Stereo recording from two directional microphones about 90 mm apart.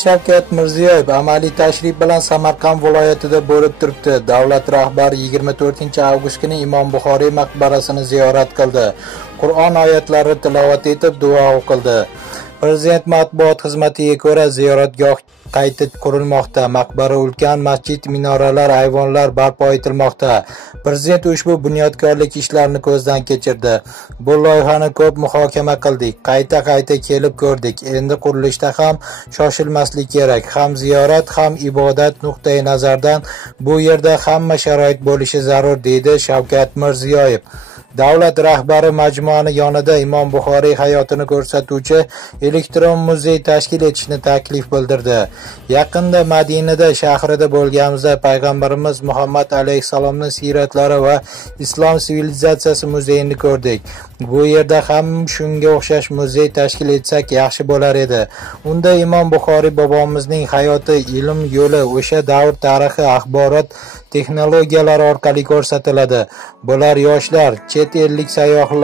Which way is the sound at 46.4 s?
50° right (ahead or behind).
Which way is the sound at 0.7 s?
60° right (ahead or behind).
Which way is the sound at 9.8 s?
70° right (ahead or behind).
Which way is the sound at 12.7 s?
50° right (ahead or behind).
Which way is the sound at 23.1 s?
55° right (ahead or behind).